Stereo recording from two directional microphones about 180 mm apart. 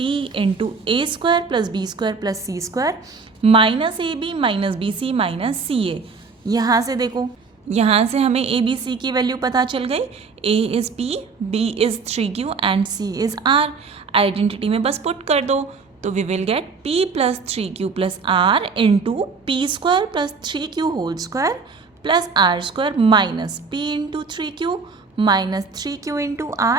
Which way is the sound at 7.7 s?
35° right (ahead or behind).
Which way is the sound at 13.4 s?
25° right (ahead or behind).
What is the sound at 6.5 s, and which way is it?
A woman's voice, 20° right (ahead or behind).